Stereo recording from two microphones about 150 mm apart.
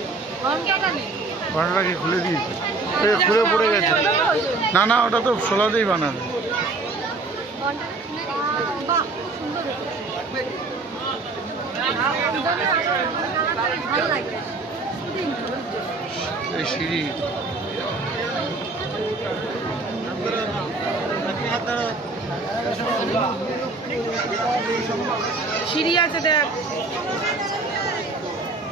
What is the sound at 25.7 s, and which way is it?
Speech, 35° left (ahead or behind).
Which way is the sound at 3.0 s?
20° left (ahead or behind).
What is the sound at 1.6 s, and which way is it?
Speech, 10° left (ahead or behind).